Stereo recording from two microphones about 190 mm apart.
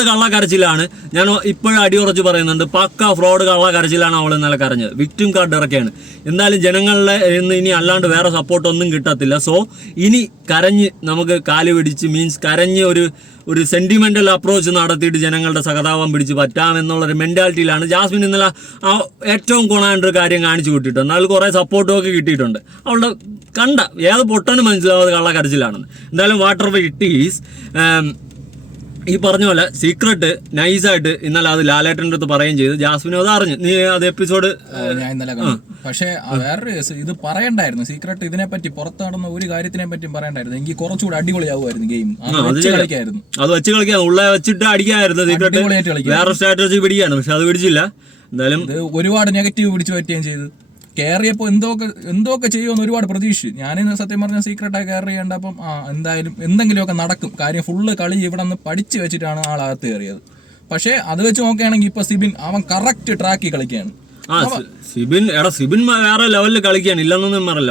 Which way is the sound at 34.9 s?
25° left (ahead or behind).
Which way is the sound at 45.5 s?
25° left (ahead or behind).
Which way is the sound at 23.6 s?
5° right (ahead or behind).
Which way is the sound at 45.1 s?
Centre (ahead or behind).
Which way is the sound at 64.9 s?
Centre (ahead or behind).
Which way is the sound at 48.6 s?
25° left (ahead or behind).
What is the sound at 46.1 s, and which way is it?
A man's voice, centre (ahead or behind).